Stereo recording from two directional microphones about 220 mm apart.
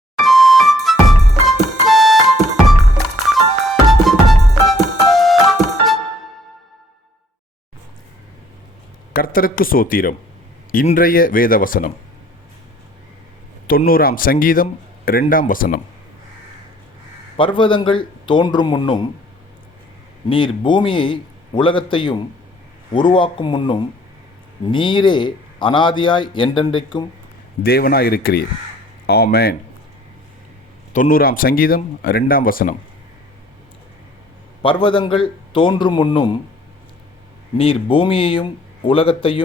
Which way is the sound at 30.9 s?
40° left (ahead or behind).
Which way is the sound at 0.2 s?
Centre (ahead or behind).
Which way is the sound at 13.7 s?
40° left (ahead or behind).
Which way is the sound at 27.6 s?
45° left (ahead or behind).